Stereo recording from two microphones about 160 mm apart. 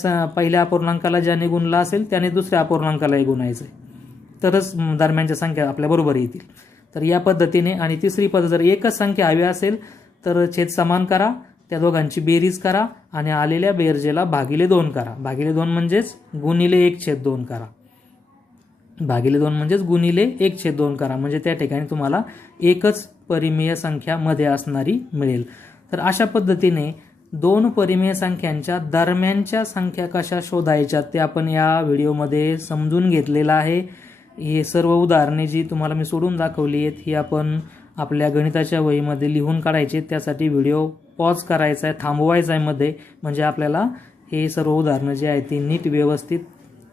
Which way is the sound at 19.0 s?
10° left (ahead or behind).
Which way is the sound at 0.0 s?
20° left (ahead or behind).